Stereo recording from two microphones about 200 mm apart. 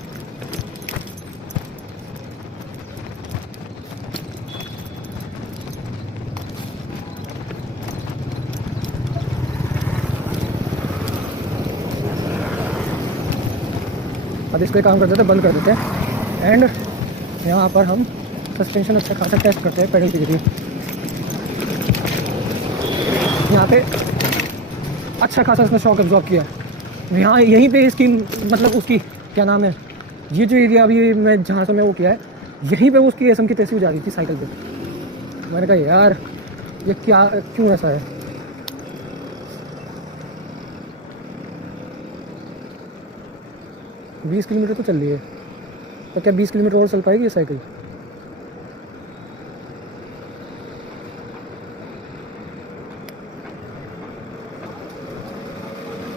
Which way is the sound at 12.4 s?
5° right (ahead or behind).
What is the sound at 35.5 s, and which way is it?
Speech, 65° right (ahead or behind).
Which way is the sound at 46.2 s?
65° right (ahead or behind).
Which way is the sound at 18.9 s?
60° right (ahead or behind).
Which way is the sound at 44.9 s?
65° right (ahead or behind).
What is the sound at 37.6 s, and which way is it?
Speech, 60° right (ahead or behind).